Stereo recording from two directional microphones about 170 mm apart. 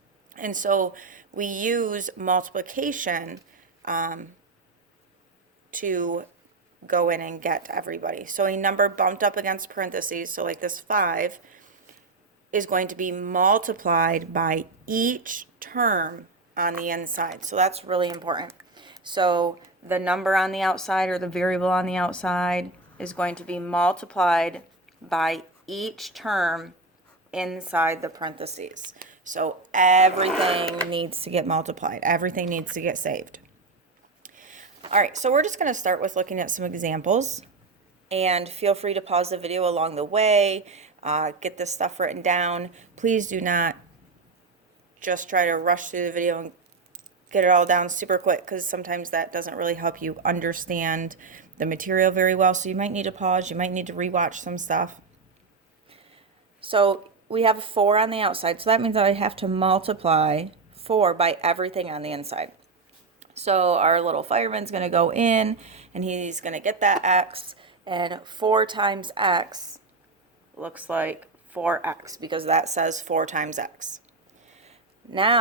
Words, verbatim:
And so we use multiplication um, to go in and get everybody. So a number bumped up against parentheses, so like this five, is going to be multiplied by each term on the inside. So that's really important. So the number on the outside, or the variable on the outside, is going to be multiplied by each term inside the parentheses. So everything needs to get multiplied. Everything needs to get saved. All right, so we're just going to start with looking at some examples, and feel free to pause the video along the way, uh, get this stuff written down. Please do not just try to rush through the video and get it all down super quick, because sometimes that doesn't really help you understand the material very well. So you might need to pause, you might need to rewatch some stuff. So we have a four on the outside, so that means that I have to multiply four by everything on the inside. So our little fireman's going to go in, and he's going to get that x, and four times x looks like four x, because that says four times x. Now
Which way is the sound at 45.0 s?
50° right (ahead or behind).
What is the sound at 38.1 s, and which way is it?
Speech, 40° right (ahead or behind).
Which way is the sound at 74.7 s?
30° right (ahead or behind).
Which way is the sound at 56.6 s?
30° right (ahead or behind).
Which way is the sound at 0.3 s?
50° right (ahead or behind).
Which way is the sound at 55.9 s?
35° right (ahead or behind).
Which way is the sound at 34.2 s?
50° right (ahead or behind).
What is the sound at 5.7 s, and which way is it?
Speech, 50° right (ahead or behind).